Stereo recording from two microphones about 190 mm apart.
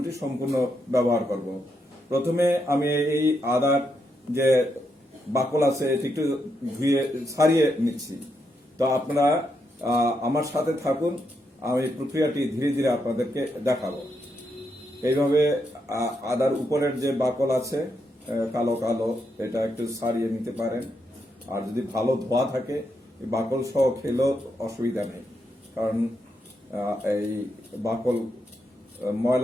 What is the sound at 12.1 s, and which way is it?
A man's voice, 15° right (ahead or behind).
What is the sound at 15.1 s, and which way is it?
A man's voice, 15° right (ahead or behind).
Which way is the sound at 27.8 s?
15° right (ahead or behind).